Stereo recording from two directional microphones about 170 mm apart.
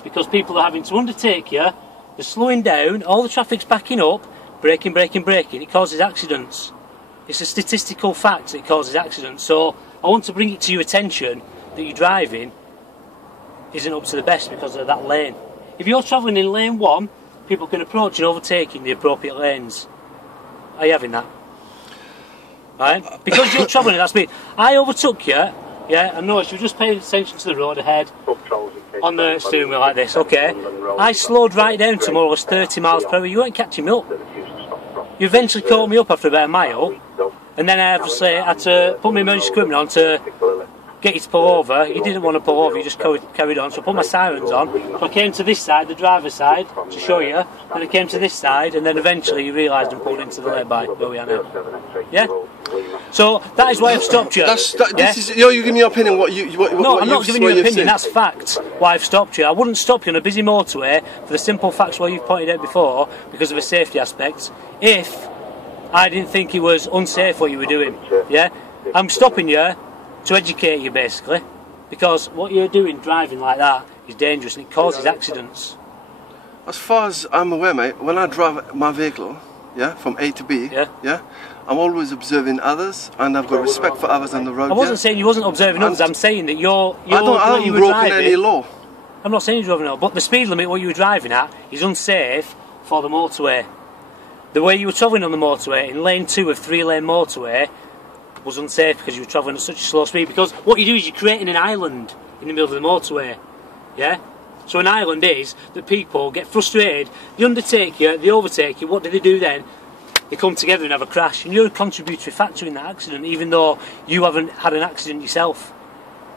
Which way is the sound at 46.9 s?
15° left (ahead or behind).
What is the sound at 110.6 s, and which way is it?
Speech, 20° left (ahead or behind).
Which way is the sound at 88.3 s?
Centre (ahead or behind).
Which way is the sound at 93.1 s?
15° left (ahead or behind).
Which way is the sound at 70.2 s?
15° left (ahead or behind).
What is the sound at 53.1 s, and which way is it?
Speech, 15° left (ahead or behind).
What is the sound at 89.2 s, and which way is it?
Speech, 15° left (ahead or behind).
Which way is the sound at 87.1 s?
Centre (ahead or behind).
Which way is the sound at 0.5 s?
15° left (ahead or behind).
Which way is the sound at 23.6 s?
15° left (ahead or behind).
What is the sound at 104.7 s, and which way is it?
Speech, 20° left (ahead or behind).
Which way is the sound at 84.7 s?
15° left (ahead or behind).